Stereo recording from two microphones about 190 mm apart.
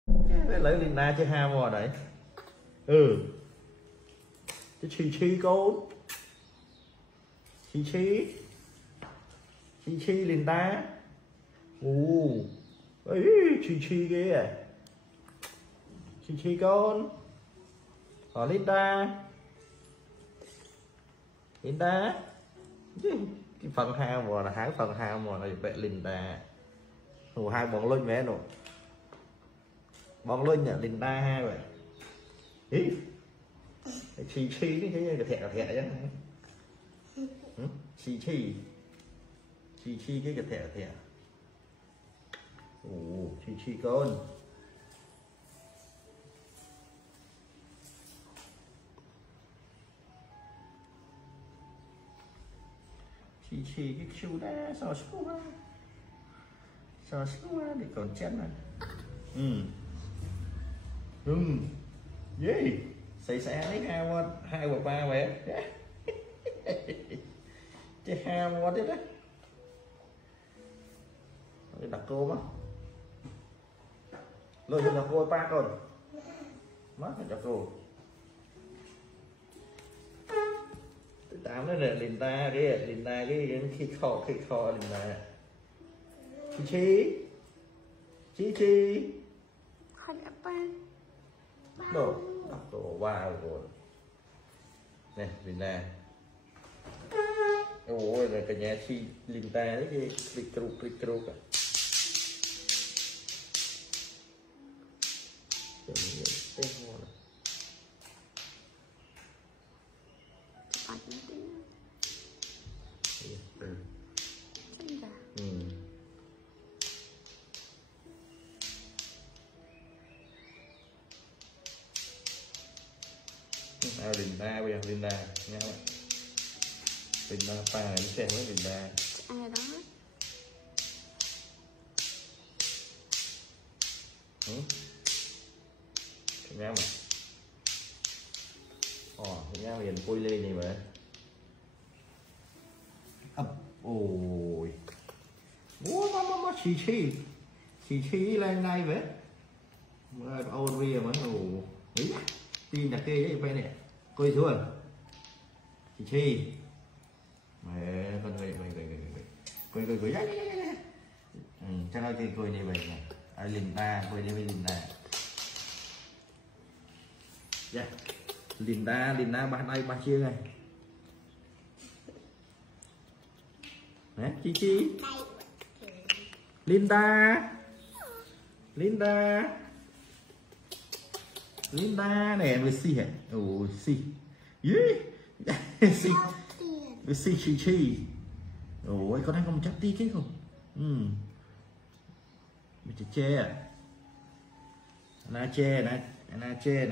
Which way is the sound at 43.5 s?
5° right (ahead or behind).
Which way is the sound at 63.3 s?
Centre (ahead or behind).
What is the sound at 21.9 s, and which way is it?
Music, centre (ahead or behind).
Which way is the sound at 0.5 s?
Centre (ahead or behind).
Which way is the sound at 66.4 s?
Centre (ahead or behind).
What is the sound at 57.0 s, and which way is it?
A woman's voice, 5° right (ahead or behind).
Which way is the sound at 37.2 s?
35° right (ahead or behind).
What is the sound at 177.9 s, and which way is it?
Music, centre (ahead or behind).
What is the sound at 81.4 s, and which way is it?
A man's voice, centre (ahead or behind).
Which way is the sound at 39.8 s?
Centre (ahead or behind).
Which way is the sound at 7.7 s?
Centre (ahead or behind).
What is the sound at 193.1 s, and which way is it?
Speech, centre (ahead or behind).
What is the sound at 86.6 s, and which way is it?
A man's voice, centre (ahead or behind).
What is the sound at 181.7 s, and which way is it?
Speech, centre (ahead or behind).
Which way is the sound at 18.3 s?
Centre (ahead or behind).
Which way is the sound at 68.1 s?
Centre (ahead or behind).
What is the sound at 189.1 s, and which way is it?
Speech, centre (ahead or behind).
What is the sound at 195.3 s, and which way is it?
Speech, centre (ahead or behind).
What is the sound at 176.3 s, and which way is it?
Speech, centre (ahead or behind).